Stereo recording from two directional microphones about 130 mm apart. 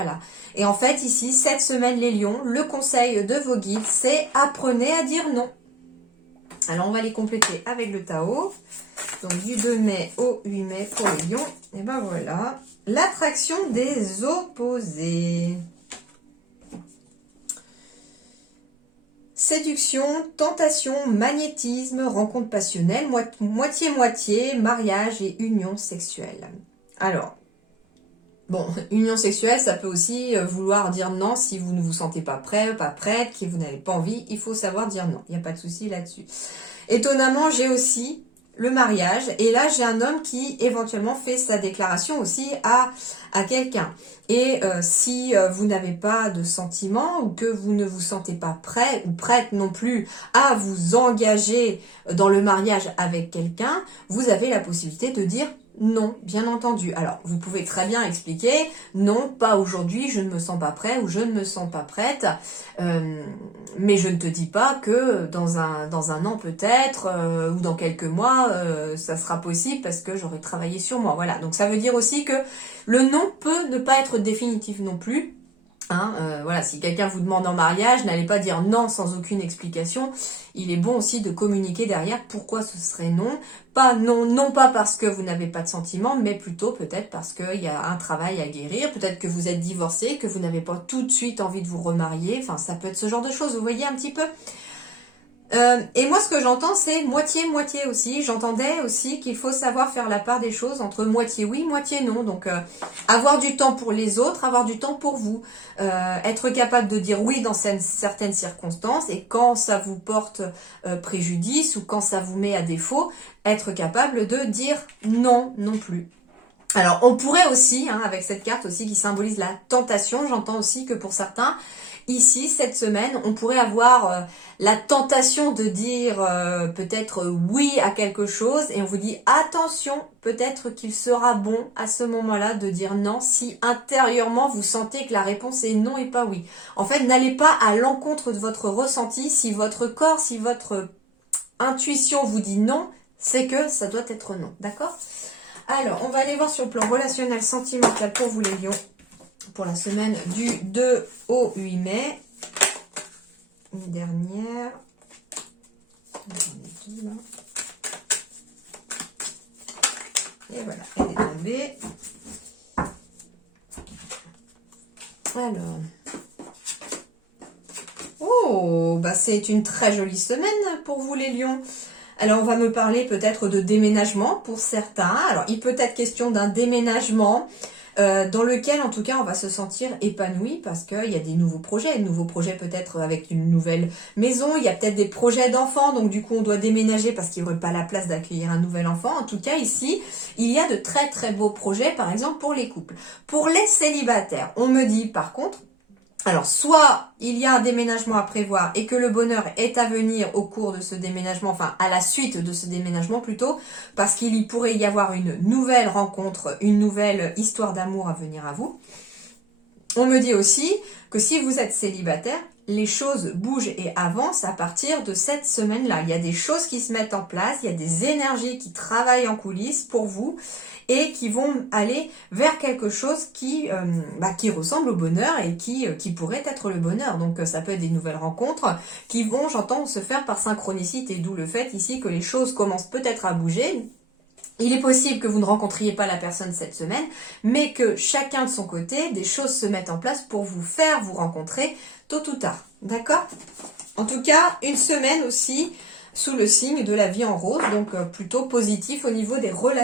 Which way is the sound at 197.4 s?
25° left (ahead or behind).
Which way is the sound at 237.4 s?
30° left (ahead or behind).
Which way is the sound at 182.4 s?
30° left (ahead or behind).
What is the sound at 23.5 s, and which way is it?
Speech, 30° left (ahead or behind).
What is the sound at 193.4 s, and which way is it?
Speech, 20° left (ahead or behind).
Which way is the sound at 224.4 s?
30° left (ahead or behind).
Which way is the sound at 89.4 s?
40° left (ahead or behind).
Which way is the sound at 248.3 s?
35° left (ahead or behind).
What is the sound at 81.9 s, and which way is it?
Speech, 25° left (ahead or behind).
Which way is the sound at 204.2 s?
20° left (ahead or behind).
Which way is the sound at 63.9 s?
20° left (ahead or behind).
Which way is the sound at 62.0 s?
20° left (ahead or behind).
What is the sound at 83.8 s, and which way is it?
Speech, 25° left (ahead or behind).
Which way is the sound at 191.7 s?
30° left (ahead or behind).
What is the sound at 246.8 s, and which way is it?
Speech, 40° left (ahead or behind).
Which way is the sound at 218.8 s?
25° left (ahead or behind).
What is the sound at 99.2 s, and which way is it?
Speech, 25° left (ahead or behind).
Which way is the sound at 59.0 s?
20° left (ahead or behind).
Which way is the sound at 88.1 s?
25° left (ahead or behind).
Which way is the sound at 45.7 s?
30° left (ahead or behind).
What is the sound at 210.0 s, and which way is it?
Speech, 25° left (ahead or behind).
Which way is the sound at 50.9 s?
35° left (ahead or behind).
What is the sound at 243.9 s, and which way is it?
A woman's voice, 50° left (ahead or behind).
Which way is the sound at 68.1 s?
20° left (ahead or behind).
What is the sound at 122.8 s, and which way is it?
Speech, 20° left (ahead or behind).